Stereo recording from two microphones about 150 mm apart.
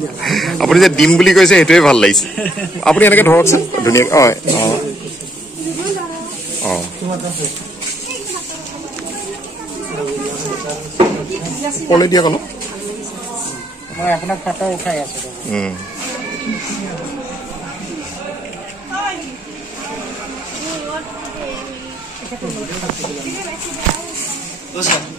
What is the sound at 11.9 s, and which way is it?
Speech, 25° left (ahead or behind).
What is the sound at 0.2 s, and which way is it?
Speech, centre (ahead or behind).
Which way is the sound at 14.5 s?
5° left (ahead or behind).